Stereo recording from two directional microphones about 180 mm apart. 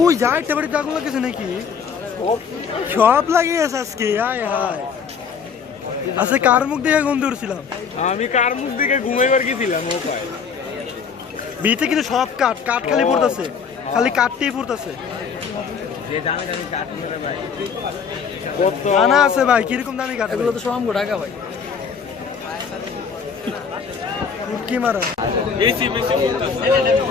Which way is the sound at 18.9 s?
Centre (ahead or behind).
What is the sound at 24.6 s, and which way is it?
Speech, 10° right (ahead or behind).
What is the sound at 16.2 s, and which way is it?
Speech, 35° left (ahead or behind).